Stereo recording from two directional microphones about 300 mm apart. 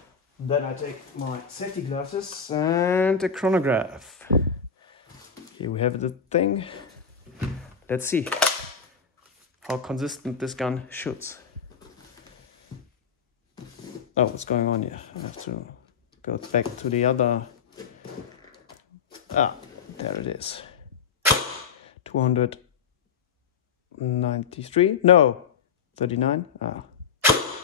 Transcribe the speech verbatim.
Then I take my safety glasses and a chronograph. Here we have the thing. Let's see how consistent this gun shoots. Oh, what's going on here? I have to go back to the other. Ah, there it is. two hundred ninety-three? No, thirty-nine? Ah.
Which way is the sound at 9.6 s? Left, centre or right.
Centre.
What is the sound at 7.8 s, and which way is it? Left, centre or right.
Speech, centre.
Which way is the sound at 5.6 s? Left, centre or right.
Left.